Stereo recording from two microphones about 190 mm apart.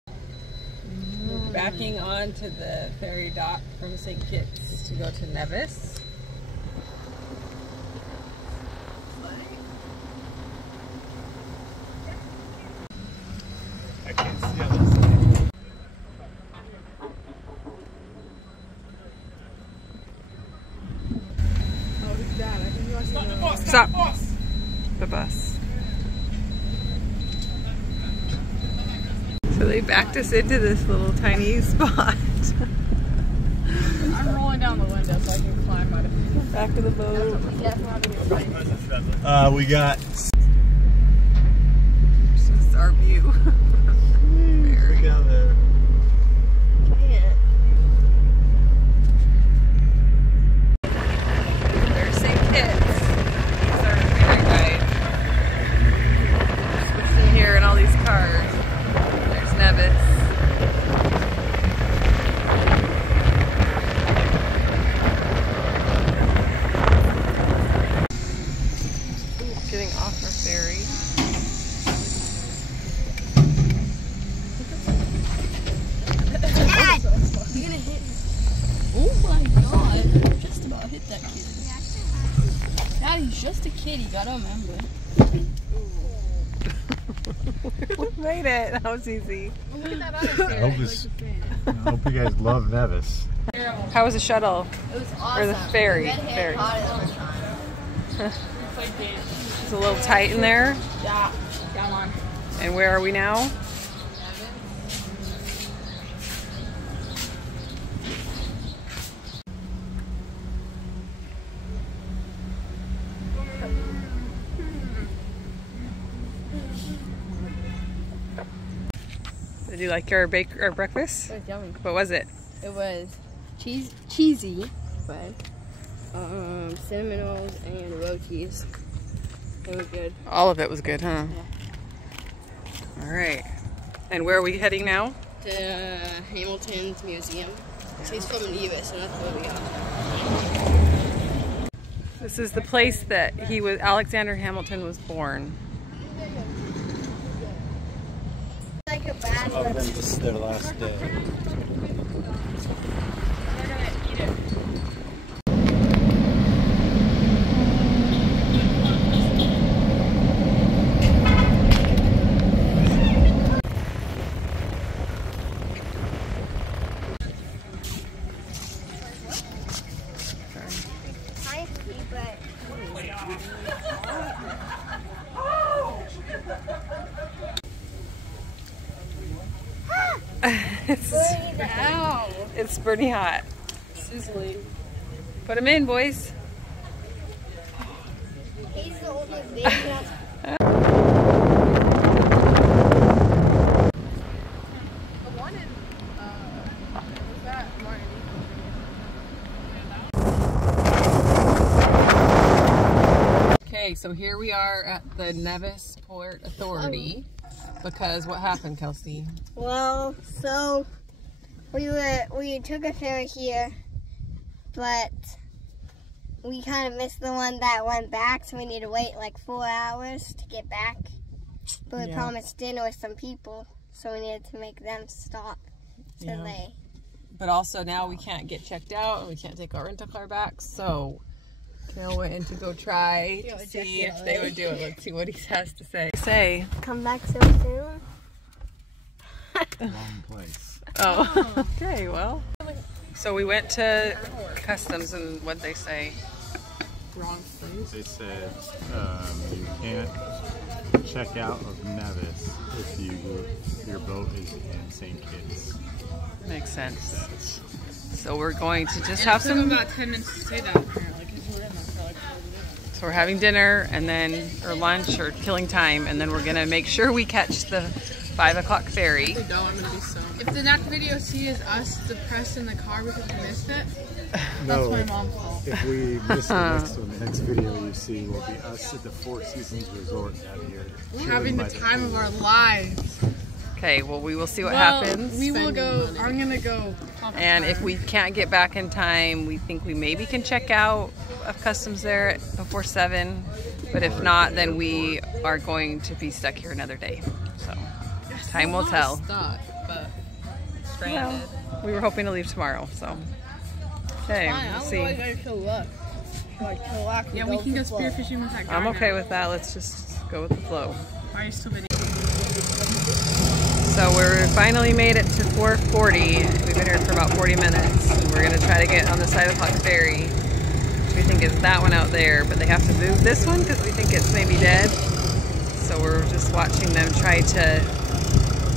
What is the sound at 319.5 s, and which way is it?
Speech, 45° right (ahead or behind).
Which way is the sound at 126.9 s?
60° right (ahead or behind).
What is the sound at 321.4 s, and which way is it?
Speech, centre (ahead or behind).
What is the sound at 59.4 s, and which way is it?
Vehicle, 10° right (ahead or behind).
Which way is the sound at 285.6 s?
65° right (ahead or behind).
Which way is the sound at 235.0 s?
20° right (ahead or behind).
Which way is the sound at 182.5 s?
Centre (ahead or behind).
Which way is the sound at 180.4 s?
5° right (ahead or behind).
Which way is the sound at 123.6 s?
25° right (ahead or behind).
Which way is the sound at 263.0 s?
10° right (ahead or behind).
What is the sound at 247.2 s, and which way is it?
Speech, 55° left (ahead or behind).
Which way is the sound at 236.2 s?
30° left (ahead or behind).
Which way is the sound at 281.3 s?
55° right (ahead or behind).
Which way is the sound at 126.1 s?
40° right (ahead or behind).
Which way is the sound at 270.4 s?
60° right (ahead or behind).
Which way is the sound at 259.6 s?
65° right (ahead or behind).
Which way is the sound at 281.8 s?
60° right (ahead or behind).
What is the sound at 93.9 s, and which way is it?
Speech, 5° right (ahead or behind).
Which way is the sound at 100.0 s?
Centre (ahead or behind).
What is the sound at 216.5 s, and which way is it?
Speech, 10° left (ahead or behind).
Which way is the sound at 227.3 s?
35° right (ahead or behind).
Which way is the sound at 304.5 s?
55° right (ahead or behind).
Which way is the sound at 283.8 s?
5° right (ahead or behind).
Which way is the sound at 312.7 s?
45° right (ahead or behind).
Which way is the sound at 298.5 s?
Centre (ahead or behind).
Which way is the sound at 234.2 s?
35° right (ahead or behind).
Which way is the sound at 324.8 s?
45° right (ahead or behind).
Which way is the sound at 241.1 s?
25° left (ahead or behind).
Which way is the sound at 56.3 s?
Centre (ahead or behind).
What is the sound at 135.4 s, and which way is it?
Speech, 50° right (ahead or behind).